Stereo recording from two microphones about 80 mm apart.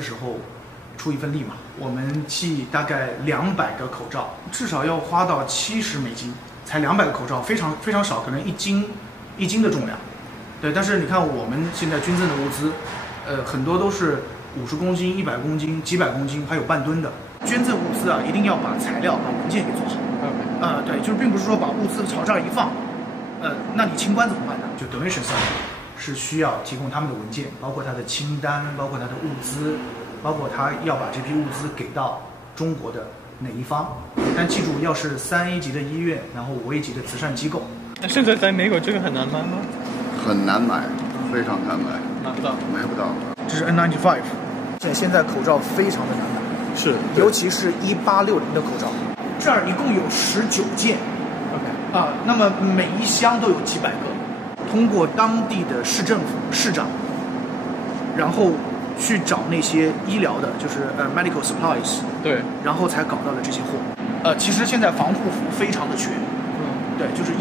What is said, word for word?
时候出一份力嘛，我们寄大概两百个口罩，至少要花到七十美金，才两百个口罩，非常非常少，可能一斤一斤的重量。对，但是你看我们现在捐赠的物资，呃，很多都是五十公斤、一百公斤、几百公斤，还有半吨的。捐赠物资啊，一定要把材料、把文件给做好。呃，对，就是并不是说把物资朝这儿一放，呃，那你清关怎么办呢？就 donation center 是需要提供他们的文件，包括他的清单，包括他的物资，包括他要把这批物资给到中国的哪一方。但记住，要是三 A 级的医院，然后五 A 级的慈善机构。那现在在美国这个很难买吗？很难买，非常难买，买不到，买不到。这是 N 九十五， 现现在口罩非常的难买，是，尤其是一八六零的口罩。这儿一共有十九件 ，OK 啊，那么每一箱都有几百个。通过当地的市政府市长，然后去找那些医疗的，就是呃 medical supplies， 对，然后才搞到了这些货。呃，其实现在防护服非常的缺，嗯，对，就是。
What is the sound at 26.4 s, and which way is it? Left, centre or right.
Speech, centre.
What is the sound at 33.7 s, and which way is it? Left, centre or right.
Speech, centre.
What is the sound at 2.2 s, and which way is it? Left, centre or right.
Speech, centre.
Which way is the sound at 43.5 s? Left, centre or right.
Centre.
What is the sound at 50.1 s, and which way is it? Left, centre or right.
Speech, left.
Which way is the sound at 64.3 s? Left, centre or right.
Centre.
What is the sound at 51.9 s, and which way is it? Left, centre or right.
A man's voice, left.